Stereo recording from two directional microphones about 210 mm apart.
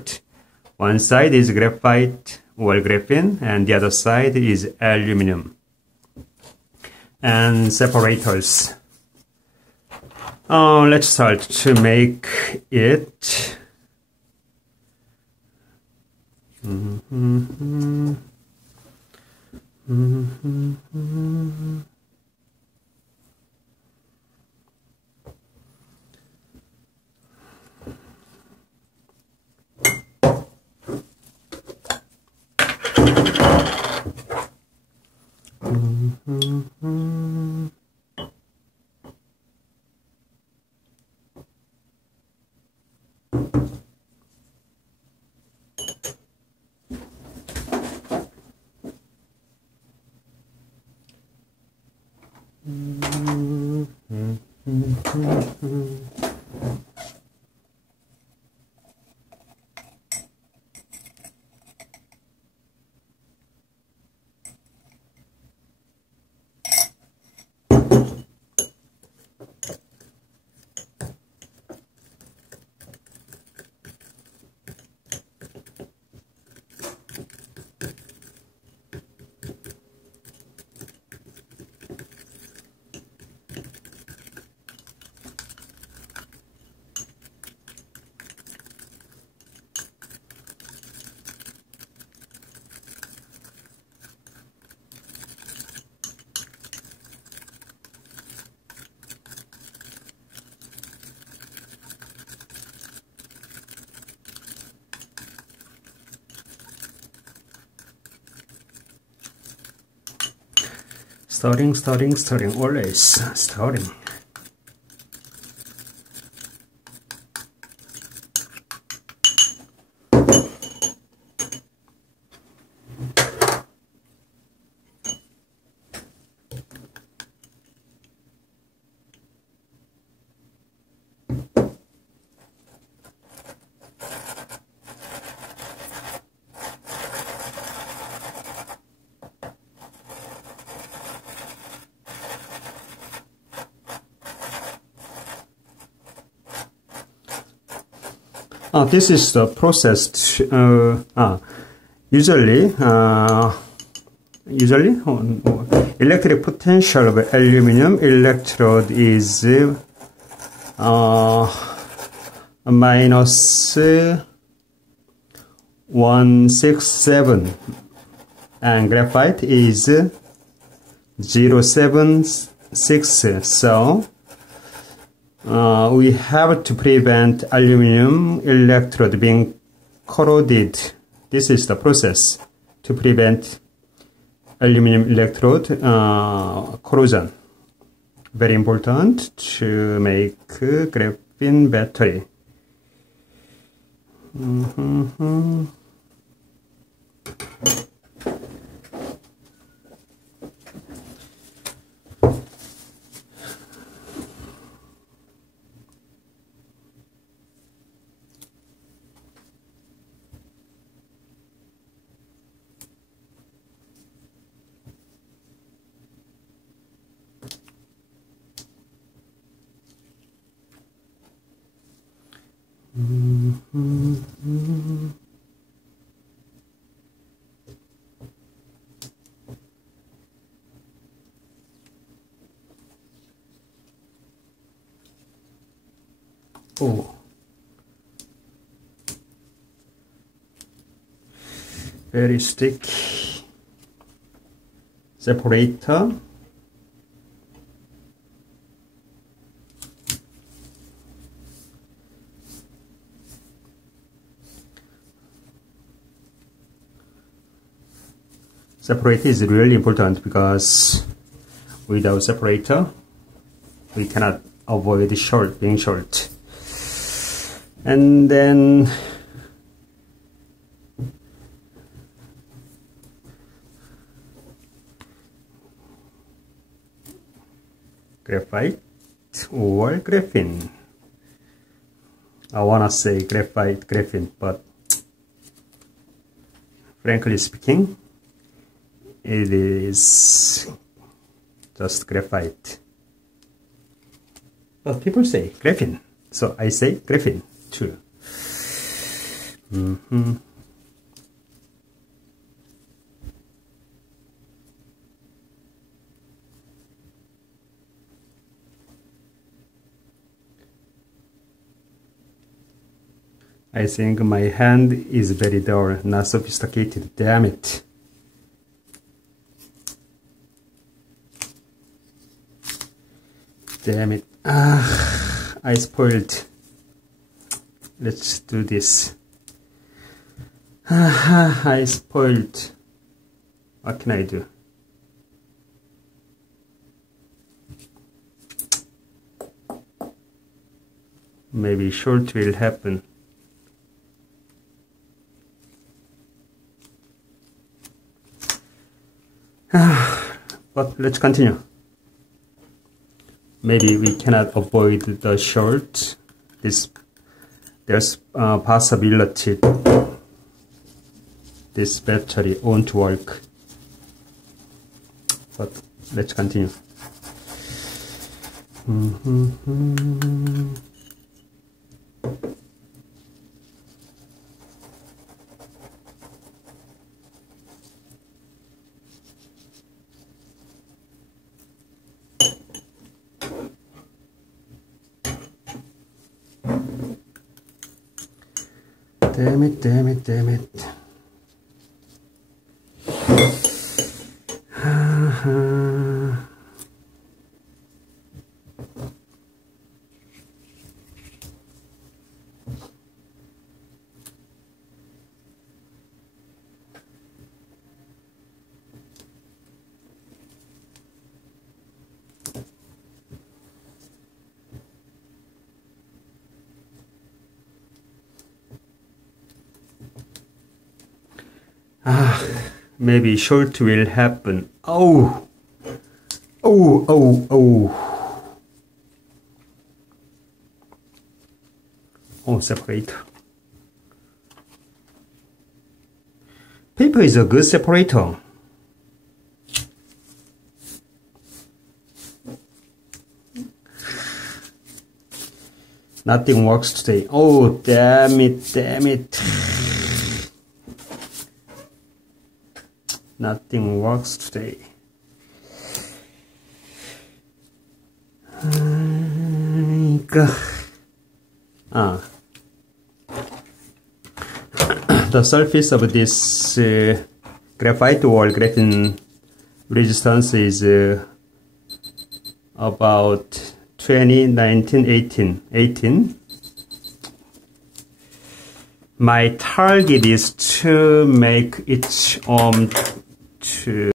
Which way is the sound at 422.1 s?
Centre (ahead or behind).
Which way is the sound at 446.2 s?
20° left (ahead or behind).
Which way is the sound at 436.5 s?
5° left (ahead or behind).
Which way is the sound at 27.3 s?
5° left (ahead or behind).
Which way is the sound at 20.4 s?
5° left (ahead or behind).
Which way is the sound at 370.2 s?
10° left (ahead or behind).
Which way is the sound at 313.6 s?
Centre (ahead or behind).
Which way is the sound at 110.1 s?
5° left (ahead or behind).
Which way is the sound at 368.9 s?
15° left (ahead or behind).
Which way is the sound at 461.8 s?
15° left (ahead or behind).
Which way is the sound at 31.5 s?
20° left (ahead or behind).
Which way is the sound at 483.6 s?
10° left (ahead or behind).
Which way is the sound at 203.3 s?
25° left (ahead or behind).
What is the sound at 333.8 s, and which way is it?
Speech, 15° left (ahead or behind).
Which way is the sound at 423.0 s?
Centre (ahead or behind).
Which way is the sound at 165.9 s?
20° left (ahead or behind).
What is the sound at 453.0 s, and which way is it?
Speech, 20° left (ahead or behind).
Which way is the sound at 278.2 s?
5° left (ahead or behind).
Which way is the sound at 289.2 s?
15° left (ahead or behind).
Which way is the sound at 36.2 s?
10° left (ahead or behind).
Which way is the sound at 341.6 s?
10° left (ahead or behind).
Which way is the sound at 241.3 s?
15° left (ahead or behind).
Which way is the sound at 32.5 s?
Centre (ahead or behind).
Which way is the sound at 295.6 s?
5° left (ahead or behind).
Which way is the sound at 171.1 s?
15° left (ahead or behind).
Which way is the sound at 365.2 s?
20° left (ahead or behind).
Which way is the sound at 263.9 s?
15° left (ahead or behind).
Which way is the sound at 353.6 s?
25° left (ahead or behind).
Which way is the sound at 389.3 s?
15° left (ahead or behind).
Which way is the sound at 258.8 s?
15° left (ahead or behind).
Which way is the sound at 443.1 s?
10° left (ahead or behind).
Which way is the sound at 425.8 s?
15° left (ahead or behind).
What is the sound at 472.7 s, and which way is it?
Speech, 20° left (ahead or behind).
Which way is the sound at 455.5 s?
15° left (ahead or behind).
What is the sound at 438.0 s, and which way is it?
Speech, 5° left (ahead or behind).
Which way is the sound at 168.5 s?
20° left (ahead or behind).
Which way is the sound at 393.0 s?
25° left (ahead or behind).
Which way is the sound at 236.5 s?
20° left (ahead or behind).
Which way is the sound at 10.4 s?
5° left (ahead or behind).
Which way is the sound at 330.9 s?
15° left (ahead or behind).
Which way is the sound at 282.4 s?
15° left (ahead or behind).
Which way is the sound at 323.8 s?
20° left (ahead or behind).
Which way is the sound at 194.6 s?
15° left (ahead or behind).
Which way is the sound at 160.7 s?
15° left (ahead or behind).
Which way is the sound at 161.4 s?
15° left (ahead or behind).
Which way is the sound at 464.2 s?
10° left (ahead or behind).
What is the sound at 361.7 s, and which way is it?
Speech, 20° left (ahead or behind).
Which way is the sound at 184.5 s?
20° left (ahead or behind).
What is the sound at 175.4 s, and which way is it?
Speech, 20° left (ahead or behind).